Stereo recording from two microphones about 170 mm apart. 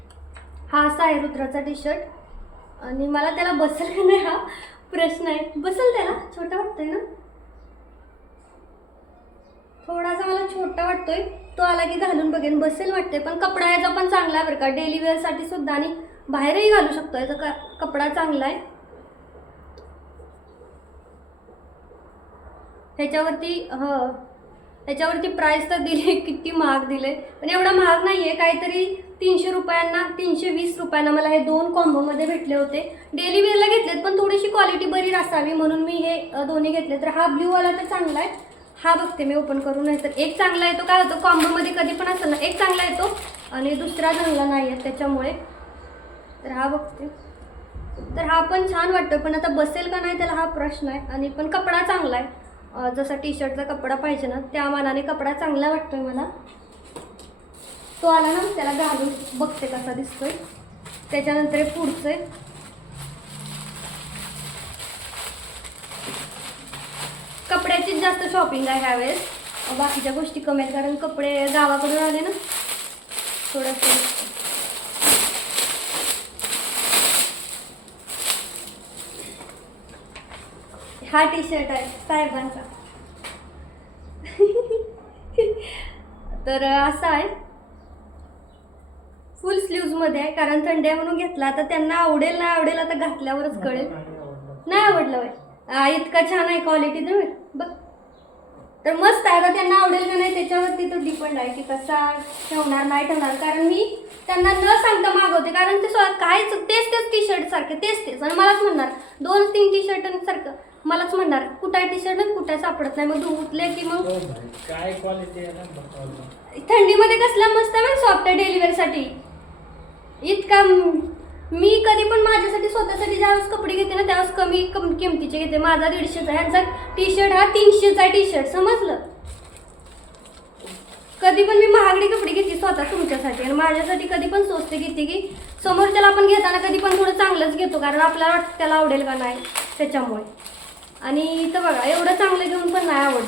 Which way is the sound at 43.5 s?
5° right (ahead or behind).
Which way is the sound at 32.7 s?
5° right (ahead or behind).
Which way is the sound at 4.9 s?
5° right (ahead or behind).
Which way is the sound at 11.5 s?
Centre (ahead or behind).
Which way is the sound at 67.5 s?
5° right (ahead or behind).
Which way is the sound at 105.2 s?
5° right (ahead or behind).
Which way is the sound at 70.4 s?
5° right (ahead or behind).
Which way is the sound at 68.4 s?
5° right (ahead or behind).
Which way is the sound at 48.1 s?
5° right (ahead or behind).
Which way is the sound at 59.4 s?
20° right (ahead or behind).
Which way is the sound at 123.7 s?
5° right (ahead or behind).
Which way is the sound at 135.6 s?
5° right (ahead or behind).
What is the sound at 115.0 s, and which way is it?
Speech, 65° left (ahead or behind).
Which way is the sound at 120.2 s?
Centre (ahead or behind).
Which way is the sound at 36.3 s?
10° right (ahead or behind).